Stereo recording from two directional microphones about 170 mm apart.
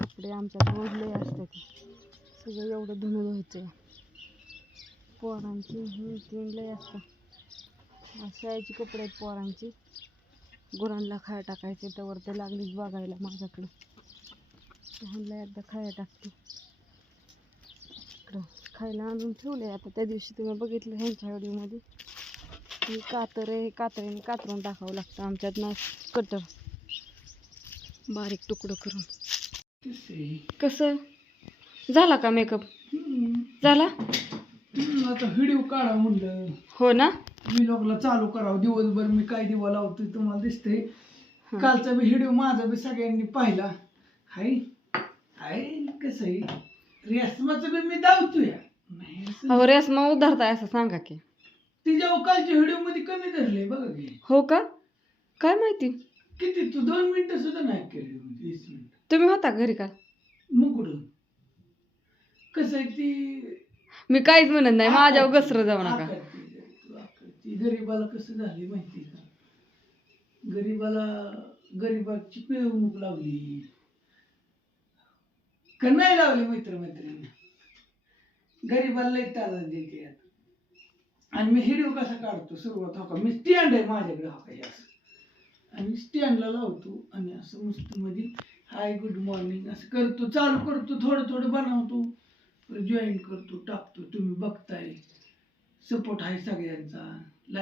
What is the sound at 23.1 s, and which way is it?
Speech, 25° right (ahead or behind).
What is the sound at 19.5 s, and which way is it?
Speech, 20° right (ahead or behind).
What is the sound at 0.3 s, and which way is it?
Speech, 15° right (ahead or behind).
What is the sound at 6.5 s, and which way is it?
Speech, 30° right (ahead or behind).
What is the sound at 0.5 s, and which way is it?
Speech, 5° left (ahead or behind).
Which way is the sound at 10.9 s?
25° right (ahead or behind).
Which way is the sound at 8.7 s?
80° right.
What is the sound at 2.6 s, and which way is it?
Speech, 20° right (ahead or behind).